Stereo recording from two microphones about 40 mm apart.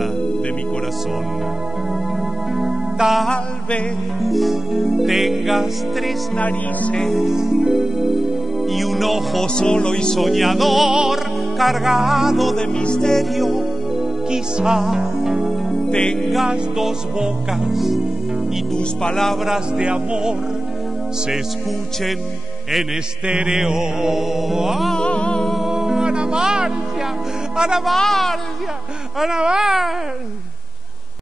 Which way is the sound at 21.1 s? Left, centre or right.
Centre.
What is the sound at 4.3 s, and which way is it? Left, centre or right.
Music, centre.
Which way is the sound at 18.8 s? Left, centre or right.
Left.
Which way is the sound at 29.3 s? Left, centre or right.
Centre.